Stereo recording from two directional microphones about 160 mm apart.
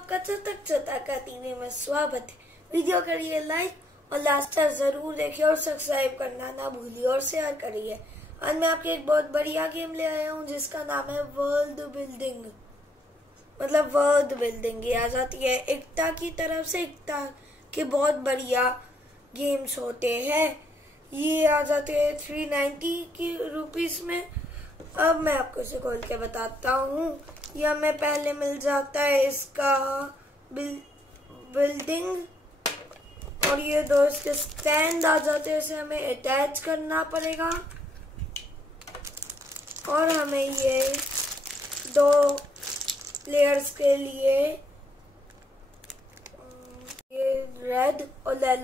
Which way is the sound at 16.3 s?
10° right (ahead or behind).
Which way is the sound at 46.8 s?
10° right (ahead or behind).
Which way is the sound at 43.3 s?
10° right (ahead or behind).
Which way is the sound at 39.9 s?
15° right (ahead or behind).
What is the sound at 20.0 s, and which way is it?
A woman's voice, 10° right (ahead or behind).